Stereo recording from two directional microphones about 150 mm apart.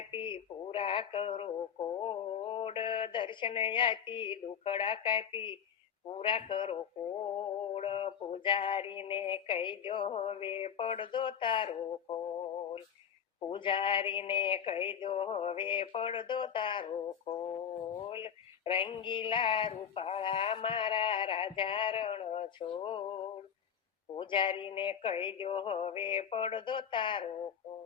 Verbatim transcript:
કાપી પૂરા કરો કોડ, દર્શન આપી દુખડા કાપી પૂરા કરો કોડ, પૂજારીને કહી દો હવે પડદો તારો ખોલ, પૂજારીને કહી દો હવે પડદો તારો ખોલ, રંગીલા રૂપાળા મારા રાજા રણ છોડ, પૂજારીને કહી દો હવે પડદો તારો ખોલ.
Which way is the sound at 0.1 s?
35° left (ahead or behind).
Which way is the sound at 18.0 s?
35° left (ahead or behind).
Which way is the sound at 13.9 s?
35° left (ahead or behind).